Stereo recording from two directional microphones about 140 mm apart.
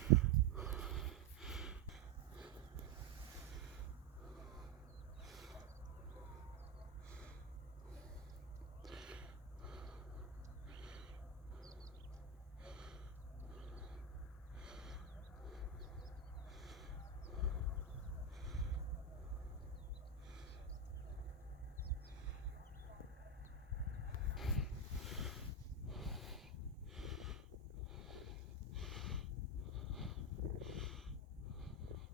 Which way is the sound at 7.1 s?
5° left (ahead or behind).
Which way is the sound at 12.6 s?
5° right (ahead or behind).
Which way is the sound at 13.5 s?
5° right (ahead or behind).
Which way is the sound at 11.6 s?
25° right (ahead or behind).